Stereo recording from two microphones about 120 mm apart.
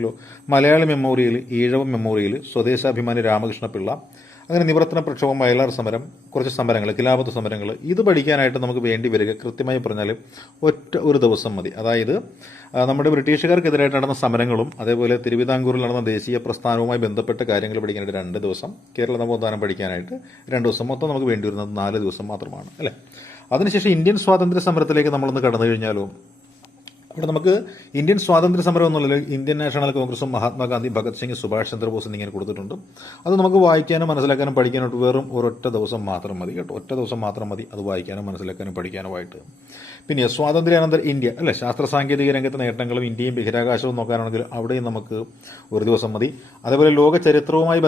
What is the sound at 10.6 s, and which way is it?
Speech, 35° left (ahead or behind).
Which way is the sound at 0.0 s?
20° left (ahead or behind).